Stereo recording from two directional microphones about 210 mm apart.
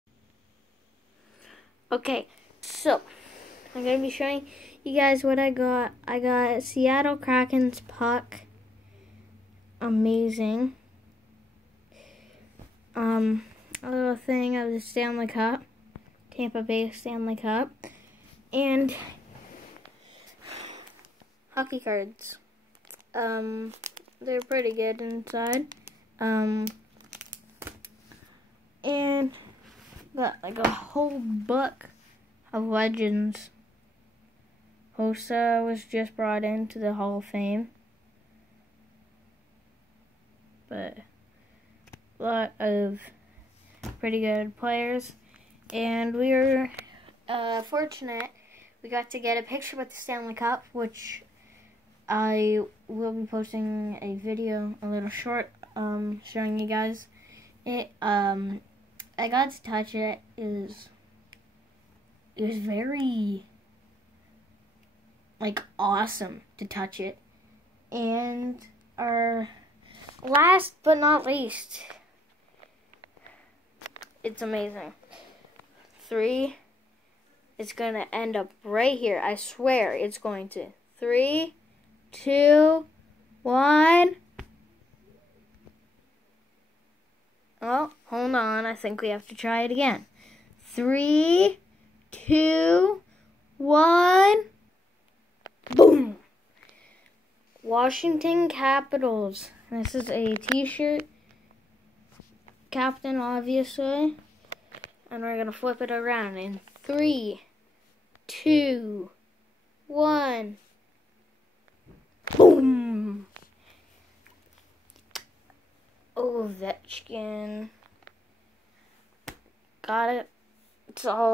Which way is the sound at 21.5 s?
15° right (ahead or behind).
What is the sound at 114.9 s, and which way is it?
Finger snapping, centre (ahead or behind).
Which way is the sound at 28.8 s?
25° right (ahead or behind).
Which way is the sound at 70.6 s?
30° right (ahead or behind).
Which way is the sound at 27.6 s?
10° right (ahead or behind).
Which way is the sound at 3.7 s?
Centre (ahead or behind).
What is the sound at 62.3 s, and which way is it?
A woman's voice, 20° right (ahead or behind).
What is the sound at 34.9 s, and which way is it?
Speech, 5° right (ahead or behind).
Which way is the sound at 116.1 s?
5° left (ahead or behind).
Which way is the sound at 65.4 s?
15° right (ahead or behind).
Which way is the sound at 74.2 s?
5° left (ahead or behind).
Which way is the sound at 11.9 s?
Centre (ahead or behind).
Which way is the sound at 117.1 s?
5° left (ahead or behind).